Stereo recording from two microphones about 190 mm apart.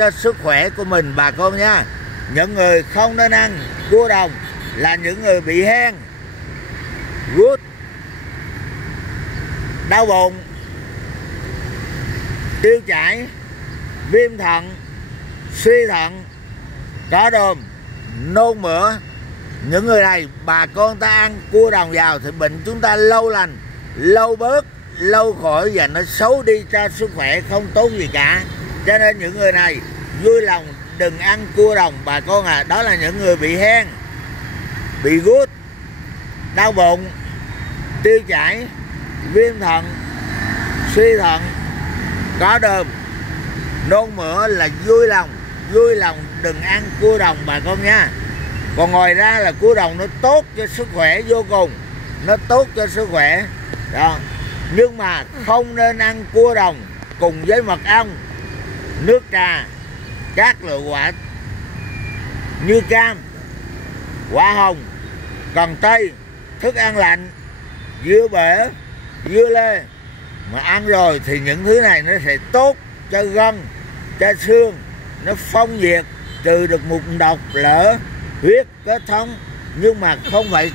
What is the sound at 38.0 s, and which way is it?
Speech, 35° left (ahead or behind).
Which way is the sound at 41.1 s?
30° left (ahead or behind).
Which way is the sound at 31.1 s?
35° left (ahead or behind).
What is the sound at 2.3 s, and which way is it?
Speech, 40° left (ahead or behind).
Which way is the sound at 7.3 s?
25° left (ahead or behind).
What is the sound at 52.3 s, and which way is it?
Speech, 25° left (ahead or behind).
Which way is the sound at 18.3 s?
25° left (ahead or behind).